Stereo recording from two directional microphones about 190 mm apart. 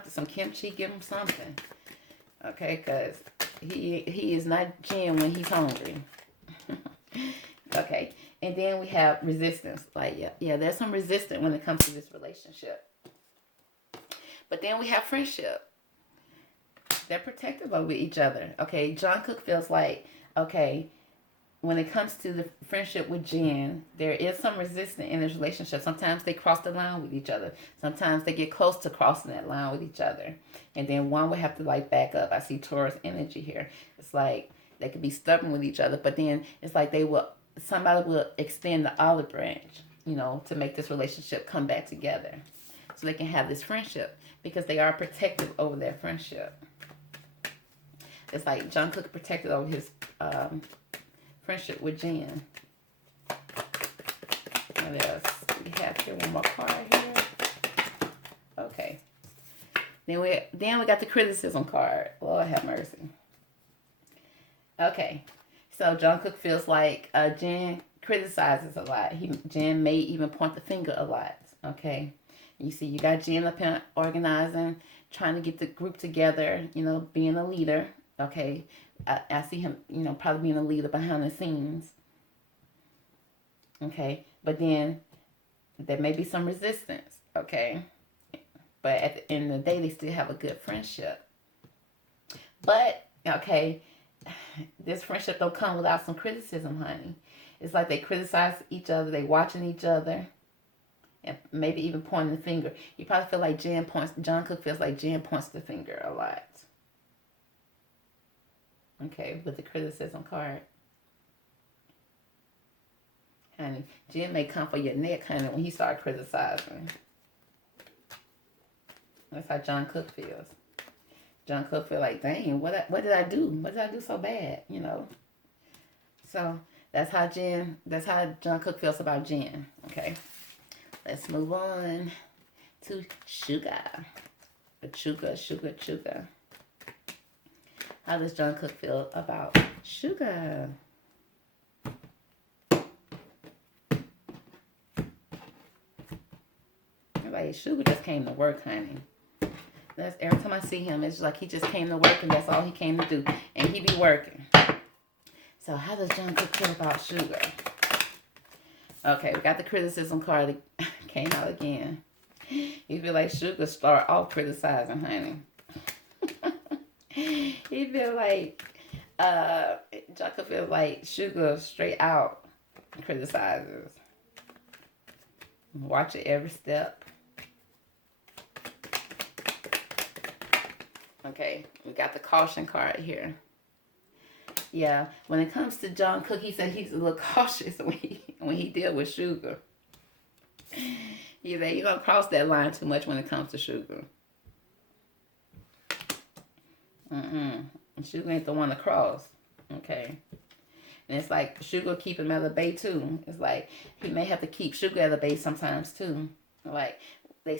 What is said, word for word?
some kimchi, give him something. Okay, because he, he is not Jim when he's hungry. Okay, and then we have resistance. Like, yeah, yeah, there's some resistance when it comes to this relationship. But then we have friendship. They're protective of each other. Okay, John Cook feels like, okay, when it comes to the friendship with Jen, there is some resistance in this relationship. Sometimes they cross the line with each other. Sometimes they get close to crossing that line with each other. And then one would have to like back up. I see Taurus energy here. It's like they could be stubborn with each other, but then it's like they will, somebody will extend the olive branch, you know, to make this relationship come back together. So they can have this friendship because they are protective over their friendship. It's like John Cook protected over his um, friendship with Jen. What else? We have here one more card here. Okay. Then we then we got the criticism card. Lord have mercy. Okay. So John Cook feels like uh, Jen criticizes a lot. He Jen may even point the finger a lot. Okay. You see, you got Jen up here organizing, trying to get the group together. You know, being a leader. Okay, I, I see him, you know, probably being a leader behind the scenes. Okay, but then there may be some resistance. Okay, but at the end of the day, they still have a good friendship. But, okay, this friendship don't come without some criticism, honey. It's like they criticize each other, they watching each other, and maybe even pointing the finger. You probably feel like Jen points, John Cook feels like Jen points the finger a lot. Okay, with the criticism card. Honey, Jen may come for your neck, honey, when he starts criticizing. That's how John Cook feels. John Cook feel like, dang, what, I, what did I do? What did I do so bad? You know? So, that's how Jen, that's how John Cook feels about Jen. Okay? Let's move on to Sugar. Sugar, Sugar, Sugar. How does John Cook feel about Sugar? Like, Sugar just came to work, honey. That's every time I see him, it's like he just came to work and that's all he came to do. And he be working. So how does John Cook feel about Sugar? Okay, we got the criticism card that came out again. He feel like Sugar start off criticizing, honey. He feel like, uh, John Cook feel like Sugar straight out criticizes. Watch it every step. Okay, we got the caution card here. Yeah, when it comes to John Cook, he said he's a little cautious when he, when he deals with Sugar. He said you don't cross that line too much when it comes to Sugar. Mm-mm. Sugar ain't the one to cross. Okay. And it's like Sugar keep him at a bay too. It's like he may have to keep Sugar at a bay sometimes too. Like they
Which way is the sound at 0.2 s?
35° left (ahead or behind).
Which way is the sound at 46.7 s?
15° left (ahead or behind).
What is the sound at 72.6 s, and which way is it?
Speech, 35° left (ahead or behind).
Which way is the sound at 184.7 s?
35° left (ahead or behind).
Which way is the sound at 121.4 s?
35° left (ahead or behind).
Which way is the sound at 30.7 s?
35° left (ahead or behind).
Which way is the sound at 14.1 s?
40° left (ahead or behind).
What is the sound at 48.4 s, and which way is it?
Speech, 35° left (ahead or behind).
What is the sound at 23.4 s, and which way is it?
Speech, 35° left (ahead or behind).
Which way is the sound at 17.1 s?
35° left (ahead or behind).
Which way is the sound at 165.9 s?
15° left (ahead or behind).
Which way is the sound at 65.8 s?
40° left (ahead or behind).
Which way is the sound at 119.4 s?
35° left (ahead or behind).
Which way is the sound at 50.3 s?
15° left (ahead or behind).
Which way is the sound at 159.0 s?
40° left (ahead or behind).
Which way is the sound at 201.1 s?
35° left (ahead or behind).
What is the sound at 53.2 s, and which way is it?
Typewriter, 15° left (ahead or behind).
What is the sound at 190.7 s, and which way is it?
Speech, 40° left (ahead or behind).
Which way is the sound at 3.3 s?
20° left (ahead or behind).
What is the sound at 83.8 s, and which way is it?
Speech, 35° left (ahead or behind).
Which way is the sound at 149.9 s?
40° left (ahead or behind).